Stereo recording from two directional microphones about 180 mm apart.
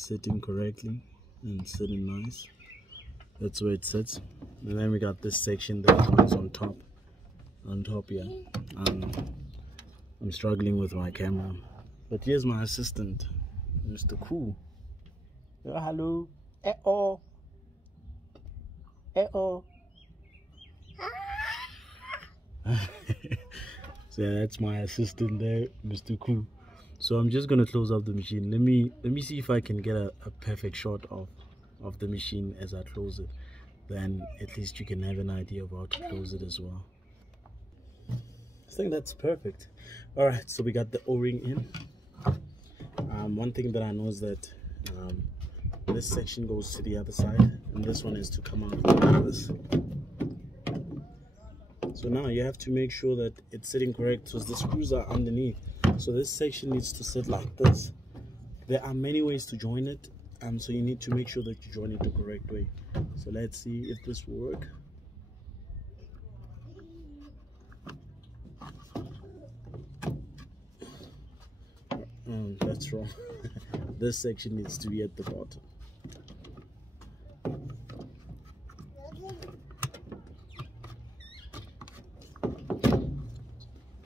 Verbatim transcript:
sitting correctly and sitting nice. That's where it sits. And then we got this section that goes on top. On top here. Um, I'm struggling with my camera. But here's my assistant, Mister Cool. Oh, hello. Eh oh. Eh oh. So yeah, that's my assistant there, Mister Cool. So I'm just gonna close up the machine. Let me let me see if I can get a, a perfect shot of of the machine as I close it. Then at least you can have an idea of how to close it as well. I think that's perfect. All right, so we got the O-ring in. Um, one thing that I know is that um, this section goes to the other side, and this one is to come out like this. So now you have to make sure that it's sitting correct because the screws are underneath. So this section needs to sit like this. There are many ways to join it, um, so you need to make sure that you join it the correct way. So let's see if this will work. Oh, that's wrong. This section needs to be at the bottom.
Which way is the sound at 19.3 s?
10° left (ahead or behind).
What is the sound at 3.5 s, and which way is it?
Speech, 10° right (ahead or behind).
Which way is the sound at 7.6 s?
10° left (ahead or behind).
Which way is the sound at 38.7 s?
15° left (ahead or behind).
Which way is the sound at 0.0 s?
15° left (ahead or behind).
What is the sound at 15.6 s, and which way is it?
Speech, 20° left (ahead or behind).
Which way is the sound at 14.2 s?
10° left (ahead or behind).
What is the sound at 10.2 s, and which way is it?
Speech, 10° left (ahead or behind).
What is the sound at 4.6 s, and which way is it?
Speech, 5° left (ahead or behind).